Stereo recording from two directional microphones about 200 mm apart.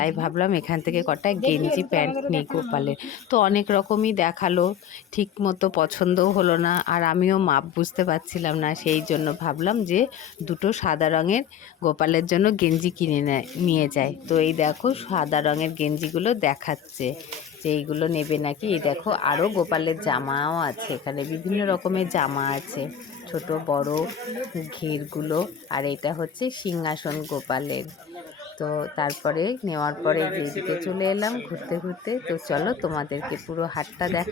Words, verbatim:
তাই ভাবলাম এখান থেকে কটা গেঞ্জি প্যান্ট নিই গোপালের। তো অনেক রকমই দেখালো, ঠিক মতো পছন্দও হলো না, আর আমিও মাপ বুঝতে পারছিলাম না। সেই জন্য ভাবলাম যে দুটো সাদা রঙের গোপালের জন্য গেঞ্জি কিনে নিয়ে যায়। তো এই দেখো সাদা রঙের গেঞ্জিগুলো দেখাচ্ছে যে এইগুলো নেবে নাকি। এই দেখো আরও গোপালের জামাও আছে, এখানে বিভিন্ন রকমের জামা আছে, ছোট বড় ঘেরগুলো। আর এটা হচ্ছে সিংহাসন গোপালের। তো তারপরে নেওয়ার পরে যেদিকে চলে এলাম ঘুরতে ঘুরতে। তো চলো তোমাদেরকে পুরো হাটটা দেখ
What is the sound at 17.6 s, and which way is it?
Speech, 30° left (ahead or behind).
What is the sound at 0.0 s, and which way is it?
Speech, 40° left (ahead or behind).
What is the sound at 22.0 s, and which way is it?
Speech, 35° left (ahead or behind).